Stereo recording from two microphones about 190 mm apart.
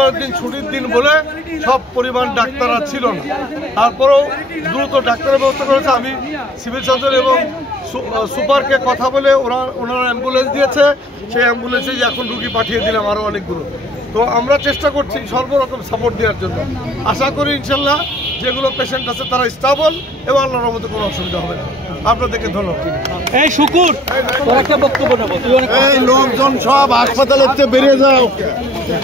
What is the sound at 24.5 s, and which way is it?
Speech, 25° right (ahead or behind).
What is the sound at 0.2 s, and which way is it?
Speech, 5° right (ahead or behind).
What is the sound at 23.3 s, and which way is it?
Speech, 40° right (ahead or behind).